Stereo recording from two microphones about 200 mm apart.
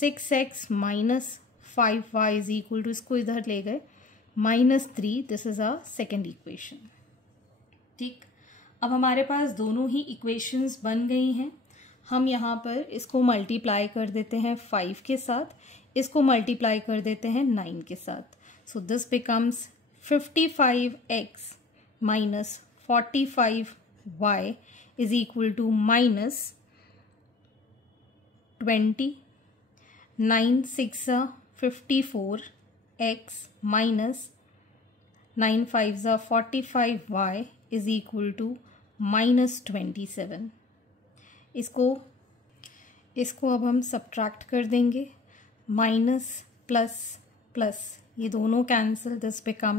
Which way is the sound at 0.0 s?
40° left (ahead or behind).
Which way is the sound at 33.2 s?
40° left (ahead or behind).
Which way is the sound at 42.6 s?
40° left (ahead or behind).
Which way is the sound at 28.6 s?
40° left (ahead or behind).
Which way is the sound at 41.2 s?
40° left (ahead or behind).